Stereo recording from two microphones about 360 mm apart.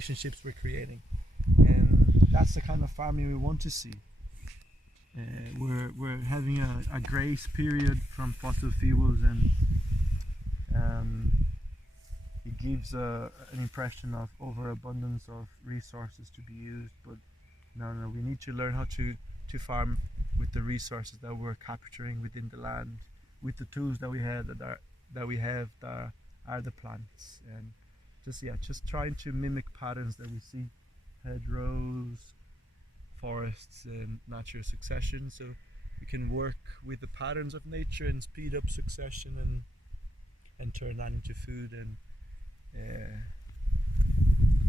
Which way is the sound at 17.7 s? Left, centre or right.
Centre.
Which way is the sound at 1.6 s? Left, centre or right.
Right.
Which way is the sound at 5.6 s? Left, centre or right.
Centre.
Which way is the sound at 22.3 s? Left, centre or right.
Centre.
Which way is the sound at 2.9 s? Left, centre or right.
Centre.